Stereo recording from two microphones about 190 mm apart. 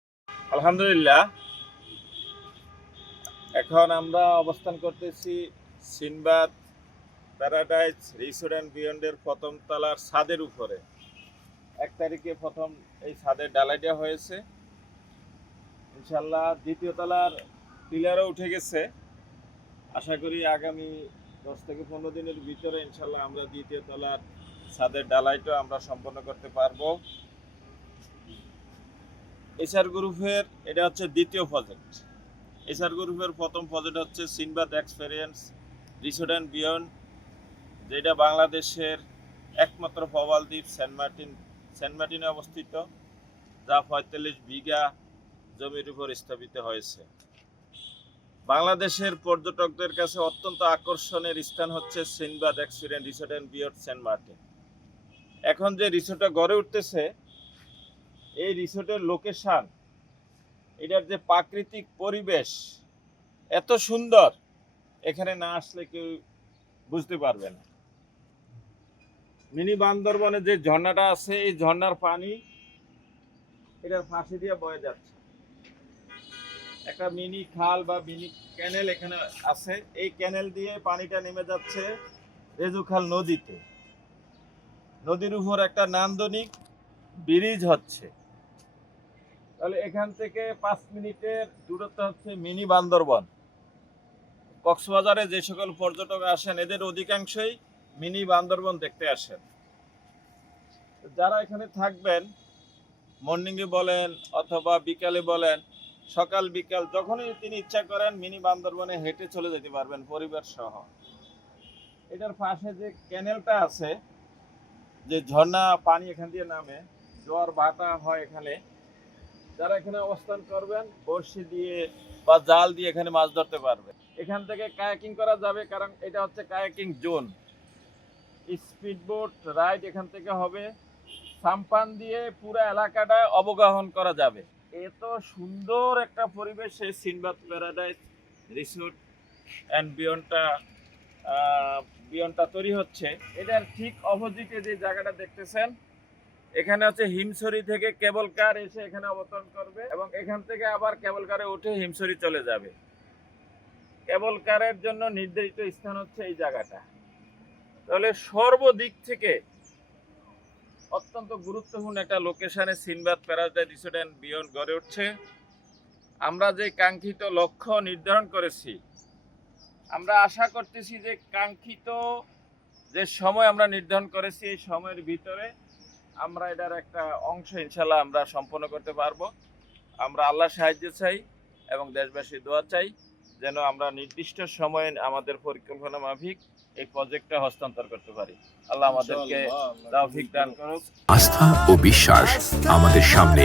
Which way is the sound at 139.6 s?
30° right (ahead or behind).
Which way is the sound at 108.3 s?
45° right (ahead or behind).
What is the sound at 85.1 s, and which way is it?
Speech, 35° right (ahead or behind).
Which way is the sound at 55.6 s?
25° right (ahead or behind).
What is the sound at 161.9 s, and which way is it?
A man's voice, 25° right (ahead or behind).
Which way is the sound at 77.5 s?
50° right (ahead or behind).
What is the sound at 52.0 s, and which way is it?
Speech, 30° right (ahead or behind).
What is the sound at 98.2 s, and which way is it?
A man's voice, 5° left (ahead or behind).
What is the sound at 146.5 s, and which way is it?
Speech, 15° right (ahead or behind).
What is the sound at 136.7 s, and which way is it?
A man's voice, 35° right (ahead or behind).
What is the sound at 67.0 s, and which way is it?
Speech, 30° left (ahead or behind).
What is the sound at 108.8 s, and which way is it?
Speech, 55° right (ahead or behind).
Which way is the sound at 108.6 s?
20° right (ahead or behind).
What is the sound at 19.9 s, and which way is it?
Speech, 45° left (ahead or behind).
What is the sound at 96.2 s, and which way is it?
Speech, 35° right (ahead or behind).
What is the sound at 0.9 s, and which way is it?
Speech, 30° right (ahead or behind).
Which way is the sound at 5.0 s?
30° right (ahead or behind).